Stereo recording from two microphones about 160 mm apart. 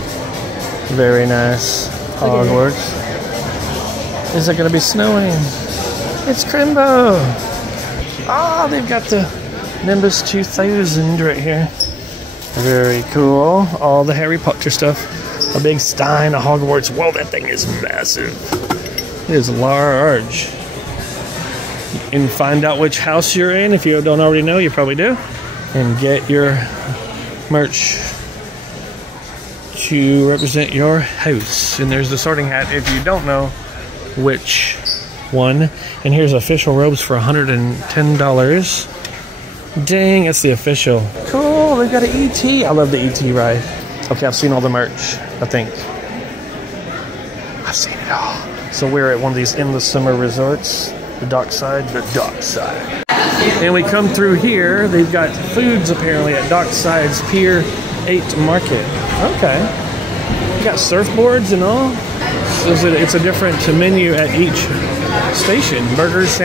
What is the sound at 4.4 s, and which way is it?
Speech, 20° right (ahead or behind).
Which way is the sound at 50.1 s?
25° right (ahead or behind).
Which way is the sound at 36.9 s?
40° right (ahead or behind).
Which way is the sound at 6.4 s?
20° right (ahead or behind).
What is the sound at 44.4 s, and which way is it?
Speech, 10° right (ahead or behind).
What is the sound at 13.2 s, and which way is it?
Speech, 10° right (ahead or behind).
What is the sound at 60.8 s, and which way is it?
Speech, 25° right (ahead or behind).